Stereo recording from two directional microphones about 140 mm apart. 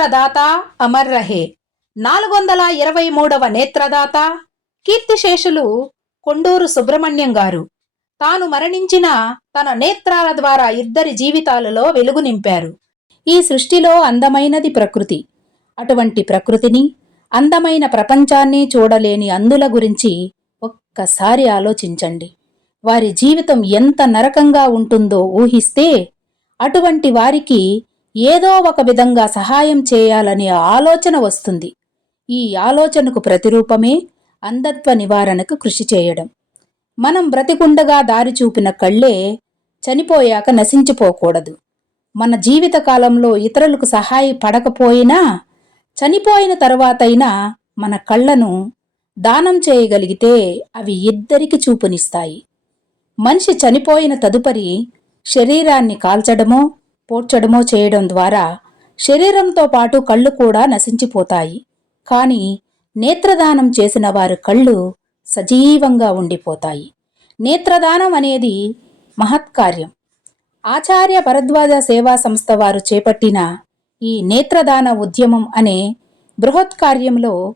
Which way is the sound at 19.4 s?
30° left (ahead or behind).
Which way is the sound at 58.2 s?
35° left (ahead or behind).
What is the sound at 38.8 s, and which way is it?
Speech, 35° left (ahead or behind).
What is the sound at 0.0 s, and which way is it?
A woman's voice, 25° left (ahead or behind).